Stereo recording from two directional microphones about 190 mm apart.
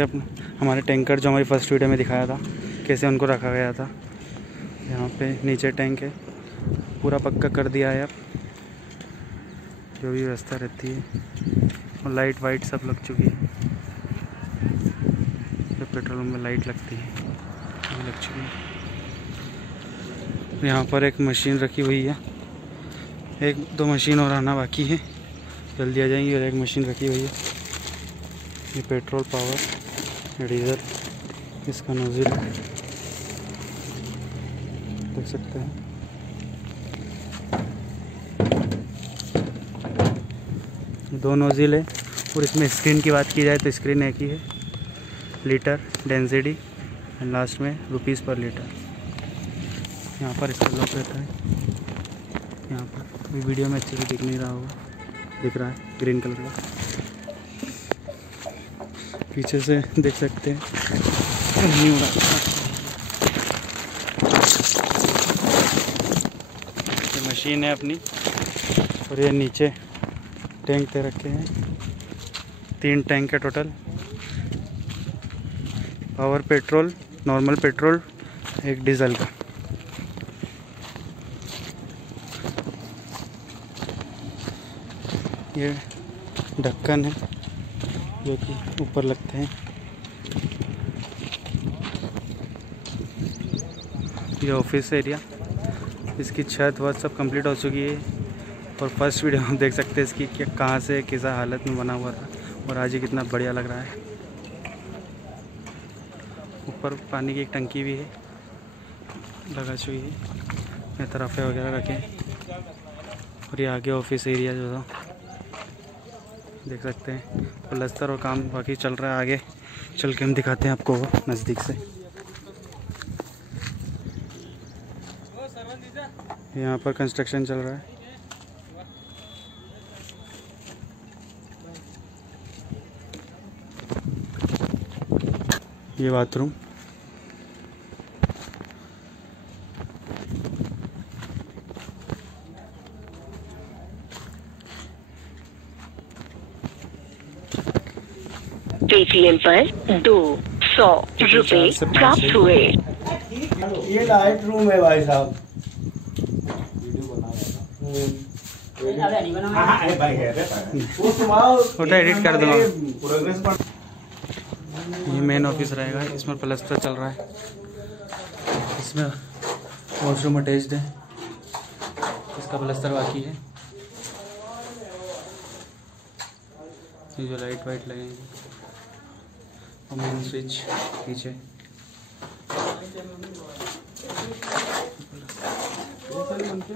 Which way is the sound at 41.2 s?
10° left (ahead or behind).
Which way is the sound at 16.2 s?
15° left (ahead or behind).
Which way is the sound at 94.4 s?
5° left (ahead or behind).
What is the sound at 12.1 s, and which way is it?
Speech, 10° left (ahead or behind).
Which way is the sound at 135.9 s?
20° left (ahead or behind).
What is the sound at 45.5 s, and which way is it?
Speech, 10° left (ahead or behind).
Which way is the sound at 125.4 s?
65° left (ahead or behind).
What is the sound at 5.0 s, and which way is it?
Speech, 10° left (ahead or behind).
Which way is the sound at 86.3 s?
20° left (ahead or behind).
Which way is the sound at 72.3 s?
5° left (ahead or behind).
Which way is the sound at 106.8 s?
15° left (ahead or behind).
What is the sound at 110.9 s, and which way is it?
A man's voice, 10° left (ahead or behind).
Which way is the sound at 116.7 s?
15° left (ahead or behind).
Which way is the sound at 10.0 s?
5° left (ahead or behind).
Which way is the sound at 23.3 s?
20° left (ahead or behind).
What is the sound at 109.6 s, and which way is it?
Speech, 30° left (ahead or behind).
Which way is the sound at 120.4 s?
20° left (ahead or behind).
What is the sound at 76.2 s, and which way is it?
Speech, 10° left (ahead or behind).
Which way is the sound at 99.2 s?
10° left (ahead or behind).